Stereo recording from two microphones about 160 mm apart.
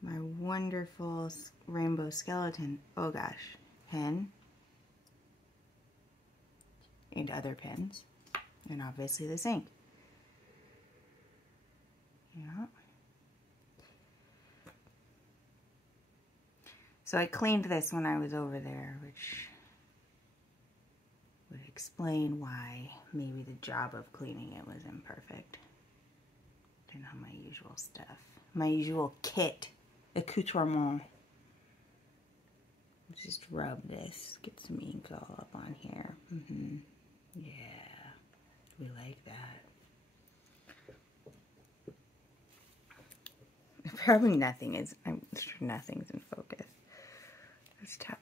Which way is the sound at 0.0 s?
25° left (ahead or behind).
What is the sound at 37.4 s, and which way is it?
Speech, 35° left (ahead or behind).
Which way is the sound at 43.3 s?
10° left (ahead or behind).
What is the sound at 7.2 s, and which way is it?
A woman's voice, 30° left (ahead or behind).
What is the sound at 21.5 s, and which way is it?
Speech, 20° left (ahead or behind).